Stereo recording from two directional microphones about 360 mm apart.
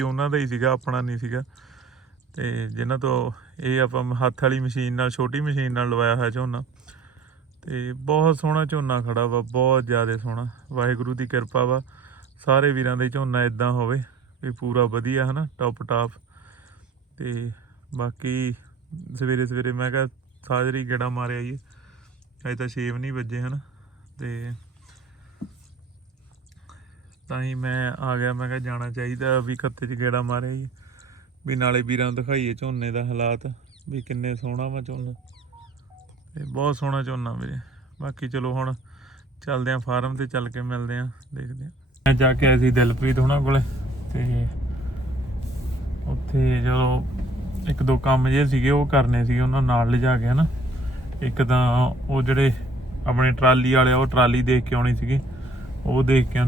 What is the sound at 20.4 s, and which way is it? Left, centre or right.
Speech, centre.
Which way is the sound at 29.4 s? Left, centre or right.
Right.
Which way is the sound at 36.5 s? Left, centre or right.
Centre.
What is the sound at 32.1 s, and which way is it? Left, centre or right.
Speech, centre.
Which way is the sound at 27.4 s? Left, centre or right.
Centre.